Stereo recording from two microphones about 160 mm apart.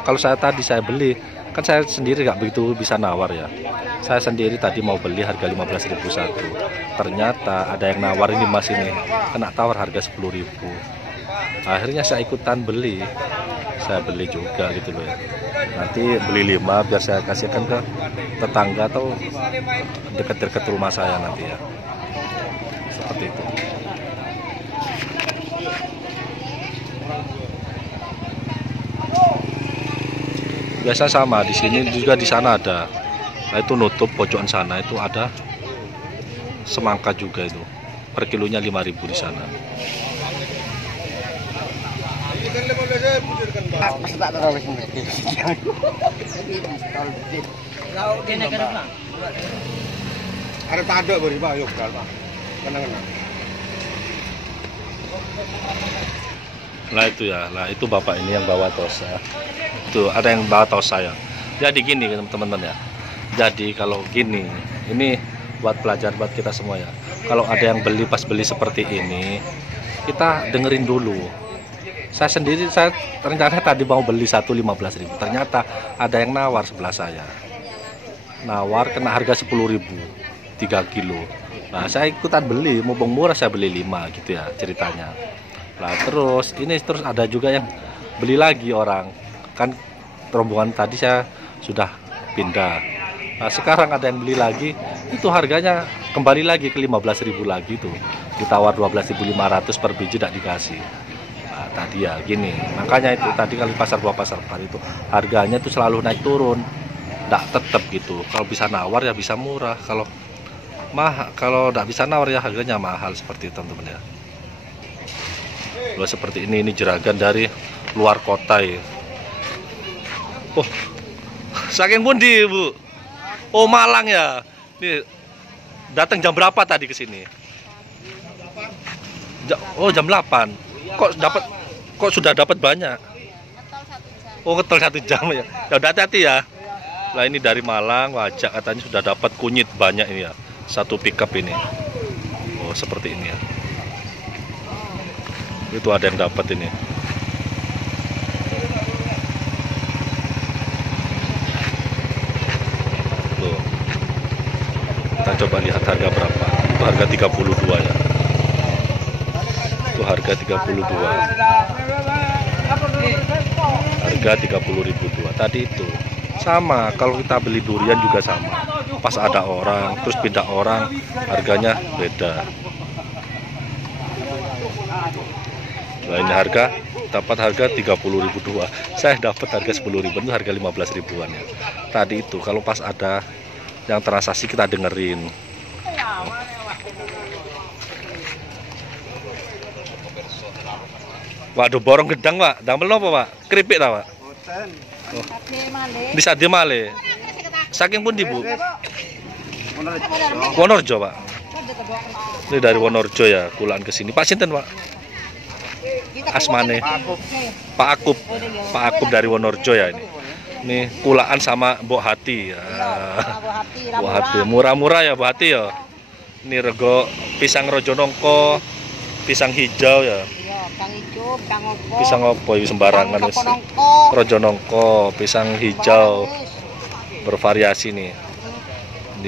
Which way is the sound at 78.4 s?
10° right (ahead or behind).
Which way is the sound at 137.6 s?
5° right (ahead or behind).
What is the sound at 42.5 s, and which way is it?
Vehicle, 90° right.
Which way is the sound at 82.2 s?
20° right (ahead or behind).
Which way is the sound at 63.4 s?
Centre (ahead or behind).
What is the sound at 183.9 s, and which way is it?
Speech, 5° left (ahead or behind).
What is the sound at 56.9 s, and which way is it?
Speech, centre (ahead or behind).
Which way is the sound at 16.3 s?
15° right (ahead or behind).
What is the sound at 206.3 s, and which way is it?
Speech, centre (ahead or behind).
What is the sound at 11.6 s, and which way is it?
A man's voice, 5° right (ahead or behind).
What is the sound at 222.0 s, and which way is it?
Speech, centre (ahead or behind).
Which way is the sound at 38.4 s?
Centre (ahead or behind).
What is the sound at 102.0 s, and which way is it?
A man's voice, 5° right (ahead or behind).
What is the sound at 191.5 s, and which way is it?
Speech, centre (ahead or behind).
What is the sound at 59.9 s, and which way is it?
Speech, 5° right (ahead or behind).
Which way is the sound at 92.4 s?
5° right (ahead or behind).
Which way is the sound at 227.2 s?
5° right (ahead or behind).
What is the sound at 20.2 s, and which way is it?
A man's voice, 10° right (ahead or behind).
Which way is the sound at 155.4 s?
Centre (ahead or behind).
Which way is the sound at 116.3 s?
5° right (ahead or behind).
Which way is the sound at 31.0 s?
5° left (ahead or behind).